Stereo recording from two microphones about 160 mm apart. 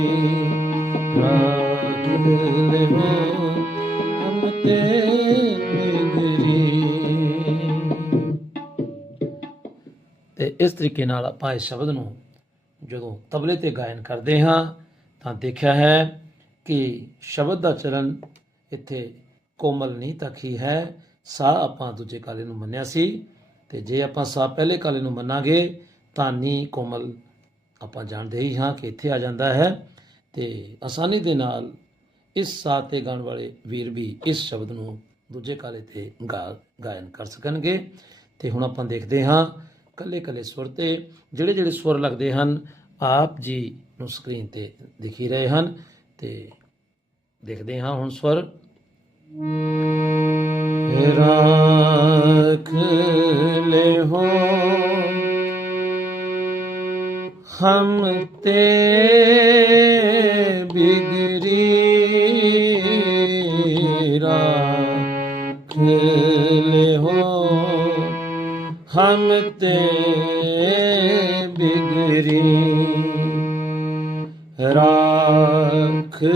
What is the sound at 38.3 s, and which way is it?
Speech, 25° right (ahead or behind).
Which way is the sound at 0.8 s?
15° right (ahead or behind).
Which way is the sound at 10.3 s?
15° left (ahead or behind).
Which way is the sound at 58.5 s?
20° right (ahead or behind).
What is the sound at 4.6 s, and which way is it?
Music, 30° right (ahead or behind).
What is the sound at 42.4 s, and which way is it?
Speech, 15° left (ahead or behind).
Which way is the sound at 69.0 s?
25° right (ahead or behind).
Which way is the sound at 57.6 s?
20° right (ahead or behind).